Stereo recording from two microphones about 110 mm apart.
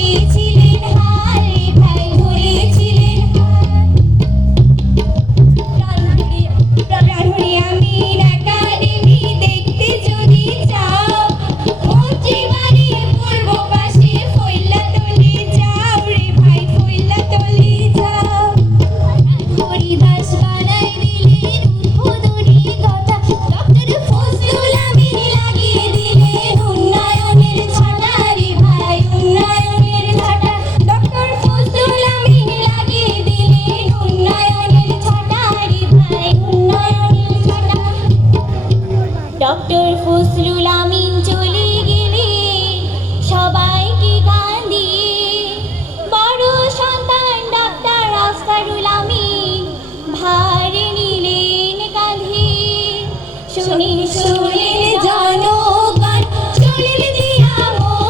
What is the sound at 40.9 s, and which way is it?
Music, 90° right.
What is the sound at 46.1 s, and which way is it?
Child singing, 90° right.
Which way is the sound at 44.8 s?
90° right.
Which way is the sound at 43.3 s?
90° right.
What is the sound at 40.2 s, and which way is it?
Child singing, 90° right.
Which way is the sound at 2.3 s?
90° right.